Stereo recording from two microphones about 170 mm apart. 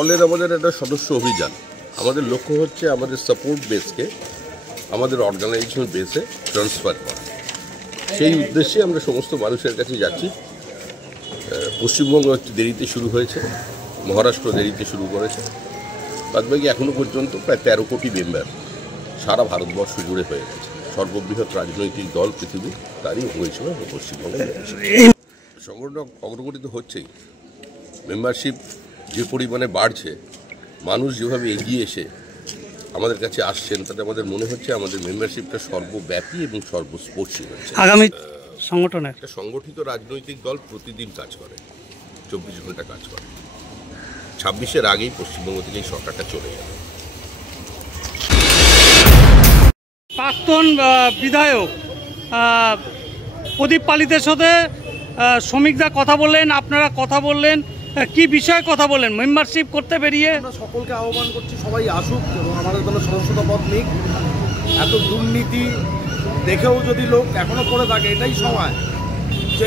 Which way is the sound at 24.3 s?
20° left (ahead or behind).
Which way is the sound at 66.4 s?
Centre (ahead or behind).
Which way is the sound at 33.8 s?
5° right (ahead or behind).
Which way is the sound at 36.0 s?
30° left (ahead or behind).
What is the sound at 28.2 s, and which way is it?
Speech, 25° left (ahead or behind).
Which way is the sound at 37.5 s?
20° left (ahead or behind).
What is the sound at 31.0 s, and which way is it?
Speech, 25° left (ahead or behind).